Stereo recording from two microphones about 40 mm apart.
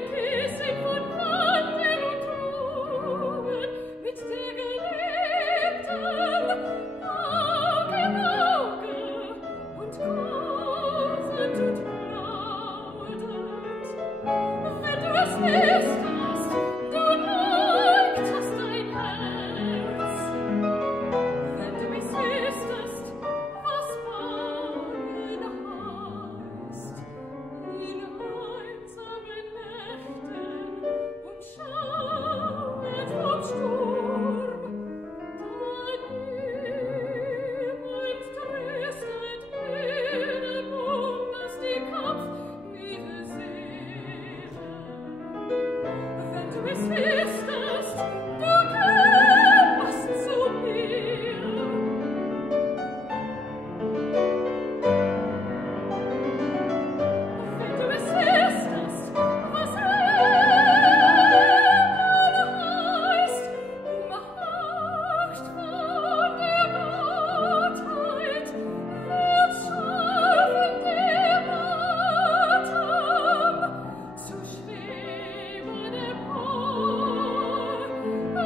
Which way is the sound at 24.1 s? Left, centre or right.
Left.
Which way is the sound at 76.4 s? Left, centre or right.
Left.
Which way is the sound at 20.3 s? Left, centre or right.
Centre.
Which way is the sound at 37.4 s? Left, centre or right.
Left.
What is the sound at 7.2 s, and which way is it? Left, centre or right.
Opera, left.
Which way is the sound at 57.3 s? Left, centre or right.
Left.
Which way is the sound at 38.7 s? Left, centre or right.
Left.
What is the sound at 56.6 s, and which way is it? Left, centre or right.
Music, centre.